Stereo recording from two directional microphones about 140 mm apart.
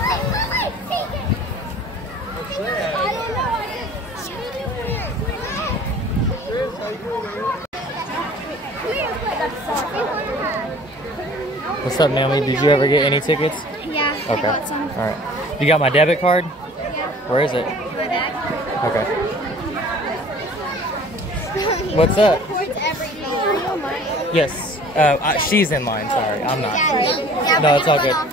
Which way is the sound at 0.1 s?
15° left (ahead or behind).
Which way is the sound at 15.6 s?
45° left (ahead or behind).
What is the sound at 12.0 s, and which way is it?
Speech, 30° left (ahead or behind).